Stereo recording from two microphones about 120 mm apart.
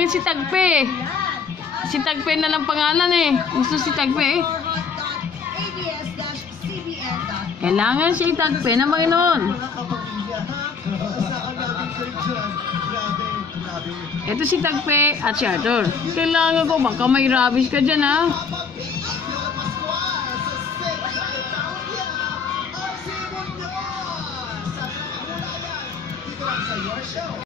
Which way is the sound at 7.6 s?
10° right (ahead or behind).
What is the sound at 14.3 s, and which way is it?
A woman's voice, 15° right (ahead or behind).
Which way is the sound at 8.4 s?
25° right (ahead or behind).